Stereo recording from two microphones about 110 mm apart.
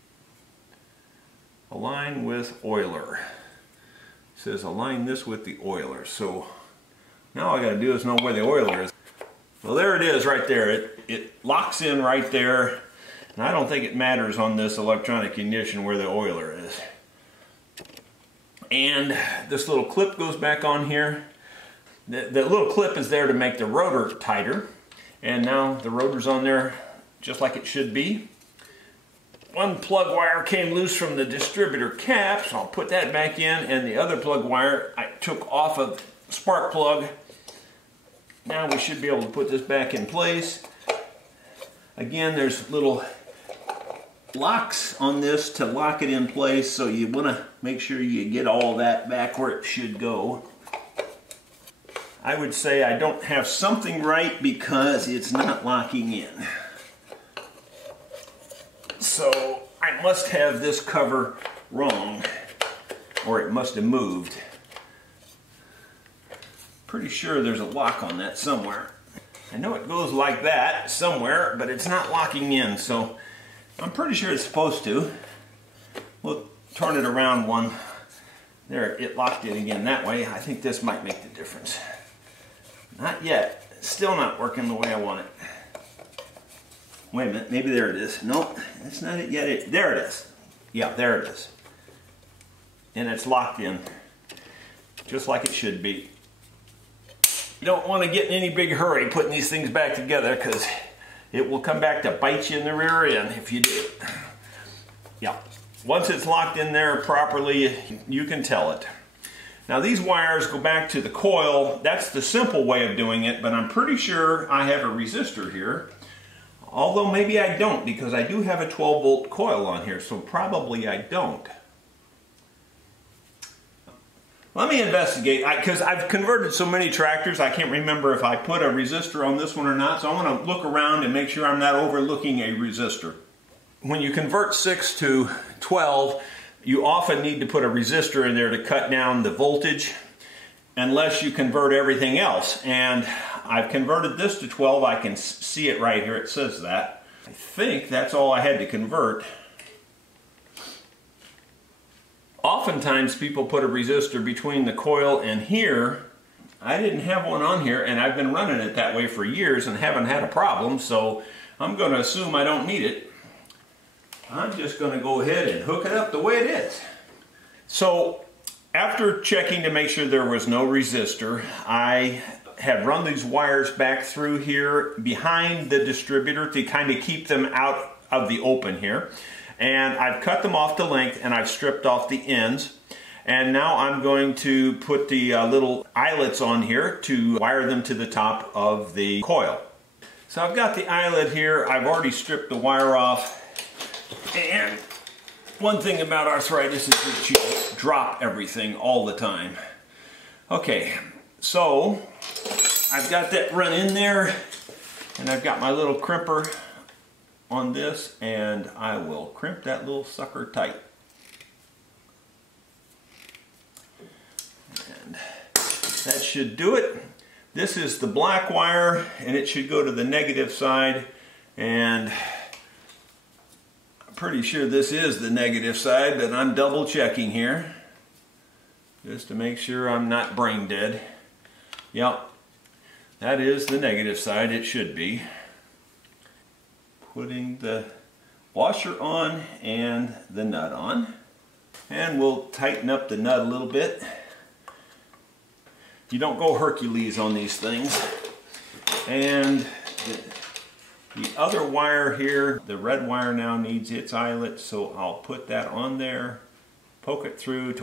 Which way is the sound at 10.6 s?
Centre (ahead or behind).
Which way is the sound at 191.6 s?
20° right (ahead or behind).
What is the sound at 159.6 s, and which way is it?
Speech, 25° right (ahead or behind).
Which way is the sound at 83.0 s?
10° right (ahead or behind).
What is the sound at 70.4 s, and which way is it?
Speech, 20° right (ahead or behind).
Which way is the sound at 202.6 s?
15° right (ahead or behind).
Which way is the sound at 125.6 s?
20° right (ahead or behind).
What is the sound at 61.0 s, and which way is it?
Speech, centre (ahead or behind).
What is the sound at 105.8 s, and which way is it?
Speech, 20° right (ahead or behind).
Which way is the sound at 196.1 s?
20° right (ahead or behind).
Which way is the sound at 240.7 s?
15° right (ahead or behind).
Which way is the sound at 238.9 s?
Centre (ahead or behind).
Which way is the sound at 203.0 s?
5° right (ahead or behind).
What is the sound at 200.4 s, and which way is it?
Speech, 10° right (ahead or behind).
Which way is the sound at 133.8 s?
20° right (ahead or behind).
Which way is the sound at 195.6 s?
Centre (ahead or behind).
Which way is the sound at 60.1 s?
15° right (ahead or behind).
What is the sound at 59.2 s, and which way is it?
Speech, centre (ahead or behind).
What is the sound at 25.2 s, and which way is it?
Speech, 5° right (ahead or behind).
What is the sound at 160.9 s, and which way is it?
A man's voice, 5° right (ahead or behind).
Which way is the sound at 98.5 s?
15° right (ahead or behind).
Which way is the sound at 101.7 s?
15° right (ahead or behind).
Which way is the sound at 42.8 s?
5° right (ahead or behind).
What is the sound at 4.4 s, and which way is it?
Speech, 20° right (ahead or behind).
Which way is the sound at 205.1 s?
25° right (ahead or behind).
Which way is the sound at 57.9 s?
Centre (ahead or behind).